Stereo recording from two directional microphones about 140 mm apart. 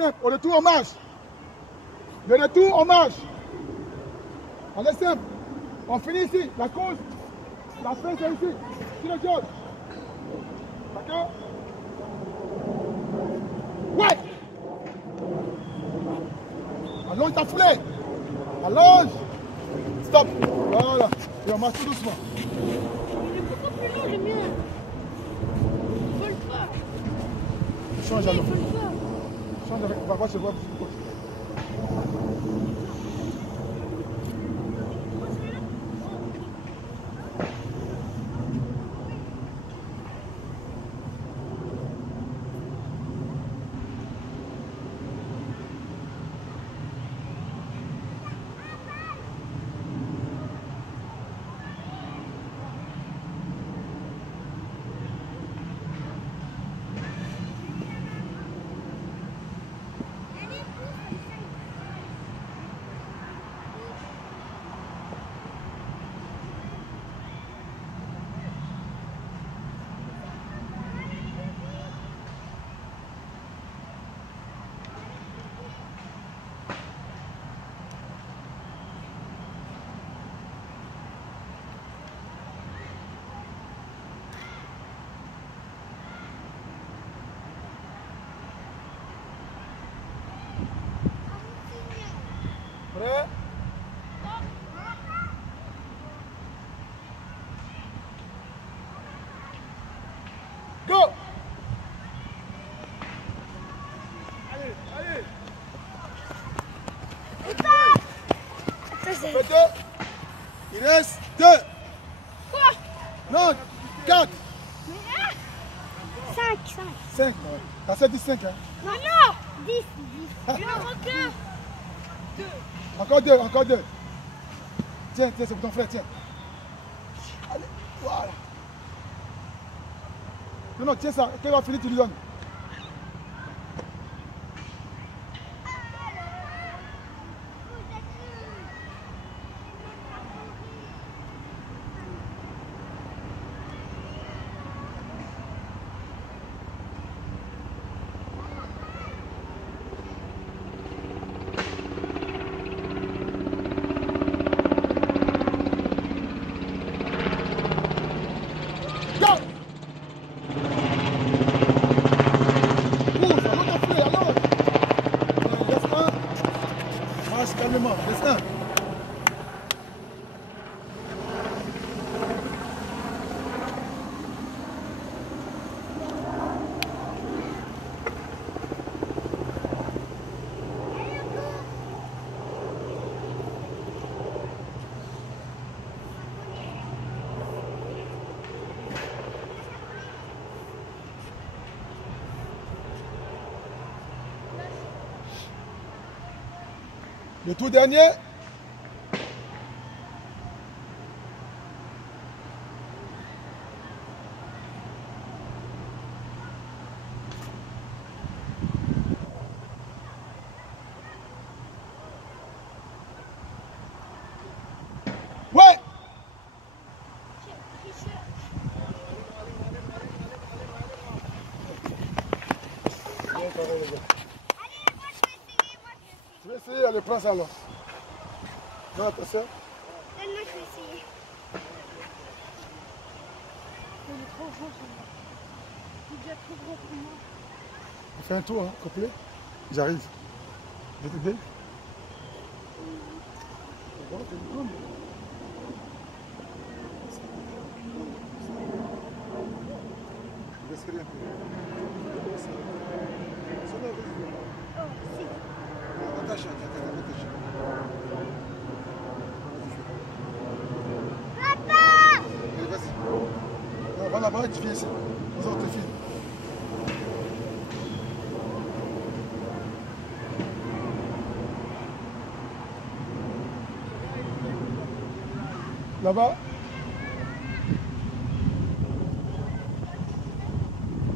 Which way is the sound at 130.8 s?
30° left (ahead or behind).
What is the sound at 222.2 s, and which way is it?
Run, 10° right (ahead or behind).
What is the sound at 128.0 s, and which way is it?
Speech, 40° left (ahead or behind).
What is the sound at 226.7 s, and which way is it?
Speech, 45° left (ahead or behind).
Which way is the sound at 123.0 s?
45° left (ahead or behind).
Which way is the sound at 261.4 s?
25° right (ahead or behind).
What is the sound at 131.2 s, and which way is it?
Speech, 40° left (ahead or behind).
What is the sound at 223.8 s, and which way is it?
Chop, 45° left (ahead or behind).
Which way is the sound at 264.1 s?
30° right (ahead or behind).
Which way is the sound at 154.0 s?
20° left (ahead or behind).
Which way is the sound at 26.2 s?
50° left (ahead or behind).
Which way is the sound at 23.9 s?
50° left (ahead or behind).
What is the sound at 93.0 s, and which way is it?
Vehicle, 40° left (ahead or behind).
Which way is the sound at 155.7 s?
35° left (ahead or behind).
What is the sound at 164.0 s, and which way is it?
Helicopter, 50° left (ahead or behind).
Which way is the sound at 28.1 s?
35° left (ahead or behind).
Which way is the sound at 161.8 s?
Centre (ahead or behind).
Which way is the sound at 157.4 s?
30° left (ahead or behind).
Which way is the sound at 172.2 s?
20° right (ahead or behind).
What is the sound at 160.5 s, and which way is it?
Vehicle, 50° left (ahead or behind).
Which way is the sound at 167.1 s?
30° left (ahead or behind).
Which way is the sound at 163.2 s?
55° left (ahead or behind).